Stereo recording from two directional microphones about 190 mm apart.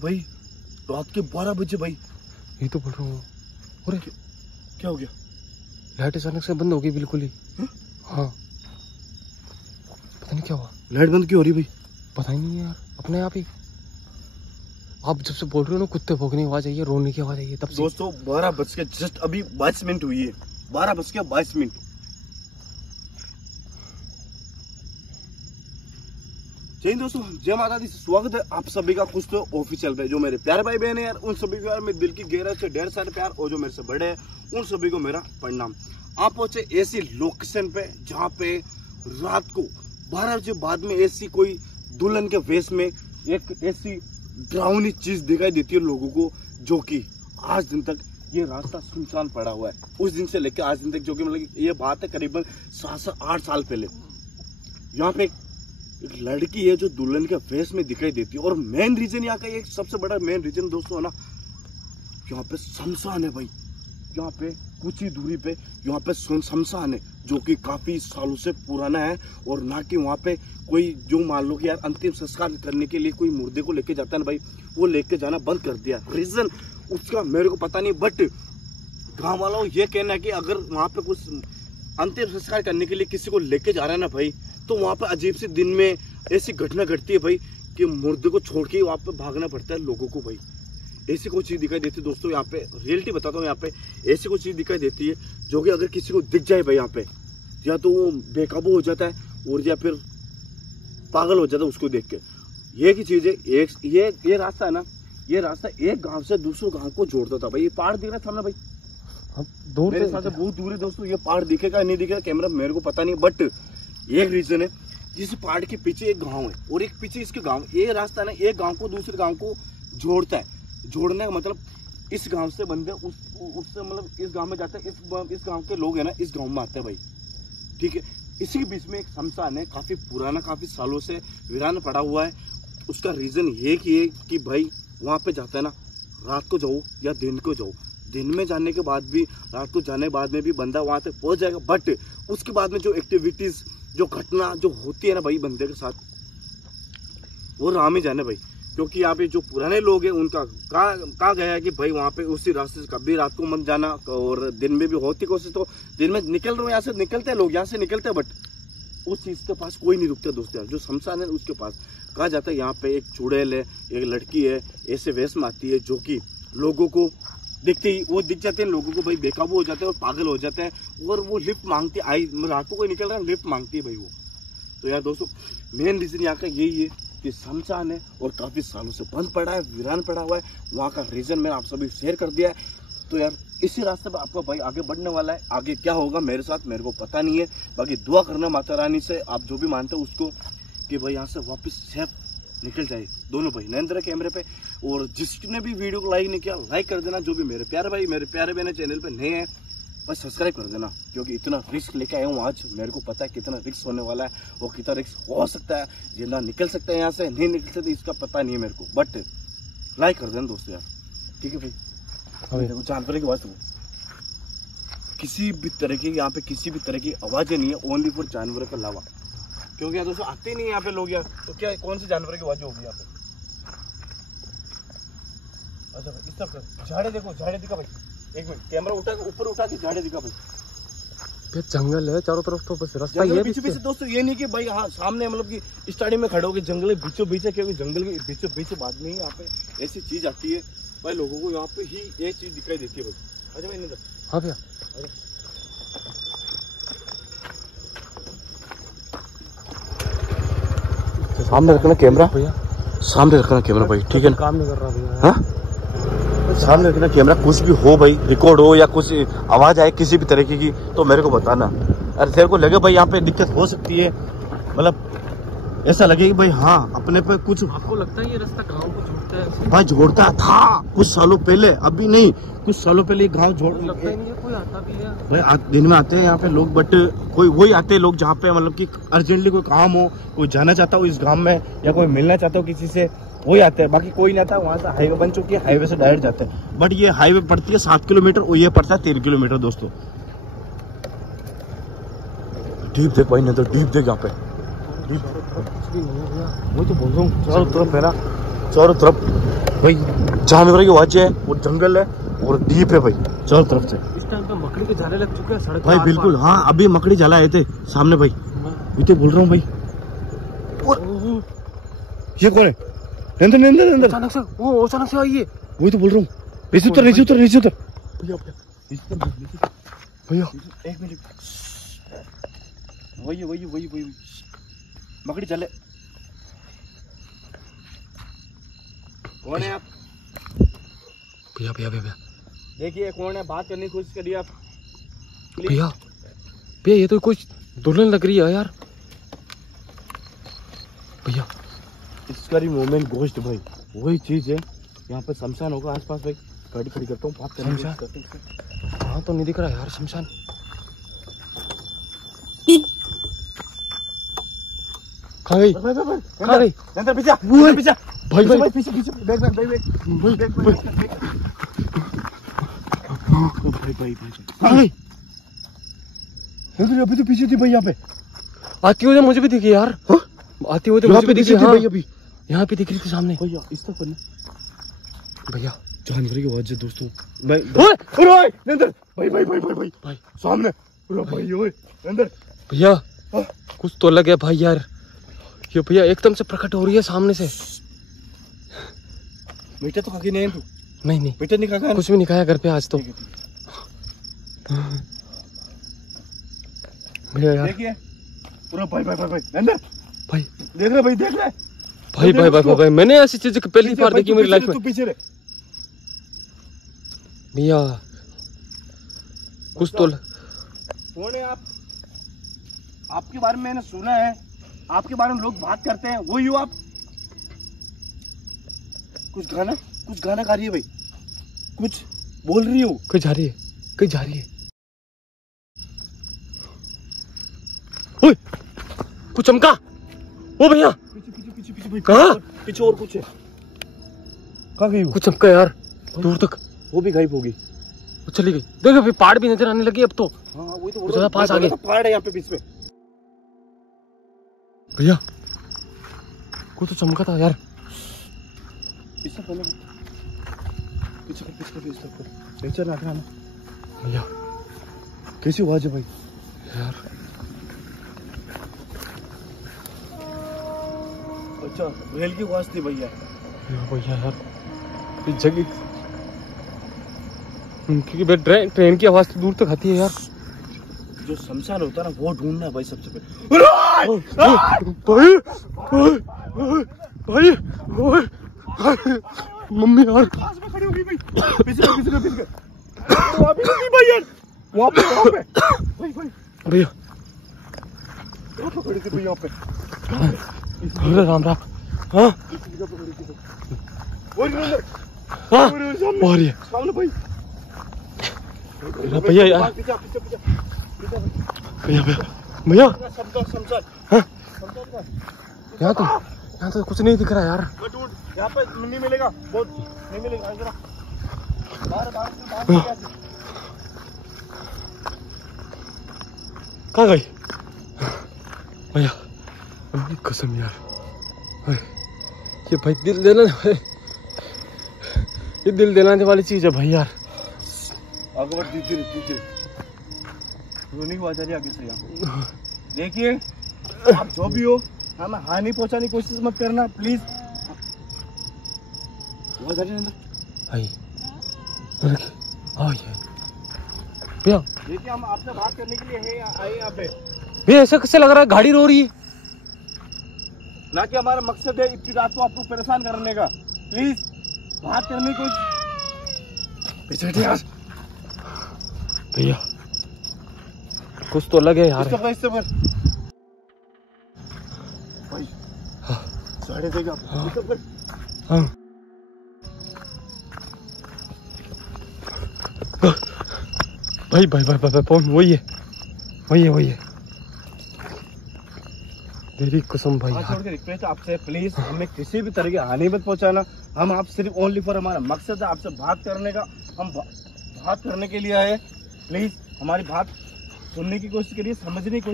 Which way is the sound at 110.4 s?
10° right (ahead or behind).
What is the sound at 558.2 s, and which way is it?
Cricket, 10° right (ahead or behind).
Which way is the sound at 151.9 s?
10° right (ahead or behind).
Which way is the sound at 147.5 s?
10° right (ahead or behind).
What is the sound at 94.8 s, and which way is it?
Speech, 5° right (ahead or behind).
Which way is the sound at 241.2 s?
30° right (ahead or behind).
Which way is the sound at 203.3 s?
10° right (ahead or behind).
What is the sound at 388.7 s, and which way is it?
Insect, centre (ahead or behind).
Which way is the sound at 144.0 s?
10° right (ahead or behind).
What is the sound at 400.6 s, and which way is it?
Speech, 55° right (ahead or behind).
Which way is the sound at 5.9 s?
15° right (ahead or behind).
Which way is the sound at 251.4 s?
15° right (ahead or behind).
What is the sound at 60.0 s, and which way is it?
Speech, 10° right (ahead or behind).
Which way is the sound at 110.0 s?
Centre (ahead or behind).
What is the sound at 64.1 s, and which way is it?
Insect, 10° right (ahead or behind).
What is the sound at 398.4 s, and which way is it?
Cricket, 40° right (ahead or behind).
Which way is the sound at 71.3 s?
10° right (ahead or behind).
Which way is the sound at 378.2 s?
60° right (ahead or behind).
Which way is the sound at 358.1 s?
5° right (ahead or behind).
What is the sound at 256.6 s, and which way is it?
Speech, 15° right (ahead or behind).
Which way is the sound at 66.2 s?
55° right (ahead or behind).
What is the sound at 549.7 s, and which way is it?
Cricket, 5° right (ahead or behind).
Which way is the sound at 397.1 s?
5° right (ahead or behind).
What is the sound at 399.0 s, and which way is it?
Speech, 45° right (ahead or behind).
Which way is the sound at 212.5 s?
15° right (ahead or behind).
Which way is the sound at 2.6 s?
5° right (ahead or behind).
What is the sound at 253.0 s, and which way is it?
A man's voice, 25° right (ahead or behind).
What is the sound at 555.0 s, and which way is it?
Insect, 5° right (ahead or behind).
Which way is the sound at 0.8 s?
10° right (ahead or behind).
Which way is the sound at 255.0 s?
10° right (ahead or behind).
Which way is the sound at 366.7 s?
55° right (ahead or behind).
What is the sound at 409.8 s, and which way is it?
Cricket, centre (ahead or behind).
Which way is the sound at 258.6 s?
30° right (ahead or behind).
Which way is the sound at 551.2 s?
10° right (ahead or behind).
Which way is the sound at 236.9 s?
5° right (ahead or behind).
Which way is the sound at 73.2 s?
15° right (ahead or behind).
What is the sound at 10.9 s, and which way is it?
Speech, 55° right (ahead or behind).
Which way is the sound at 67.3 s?
10° right (ahead or behind).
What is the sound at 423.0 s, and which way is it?
Speech, 5° right (ahead or behind).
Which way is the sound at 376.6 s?
35° right (ahead or behind).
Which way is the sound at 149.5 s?
10° right (ahead or behind).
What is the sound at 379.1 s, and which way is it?
Speech, 55° right (ahead or behind).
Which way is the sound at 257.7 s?
40° right (ahead or behind).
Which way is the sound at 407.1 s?
Centre (ahead or behind).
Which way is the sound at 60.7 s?
20° right (ahead or behind).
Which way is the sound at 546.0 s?
Centre (ahead or behind).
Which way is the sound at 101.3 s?
10° right (ahead or behind).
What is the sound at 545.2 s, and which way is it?
Speech, 10° right (ahead or behind).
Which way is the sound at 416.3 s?
50° right (ahead or behind).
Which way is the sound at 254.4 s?
5° right (ahead or behind).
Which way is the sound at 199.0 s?
50° right (ahead or behind).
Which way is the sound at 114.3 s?
10° right (ahead or behind).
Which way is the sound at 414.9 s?
55° right (ahead or behind).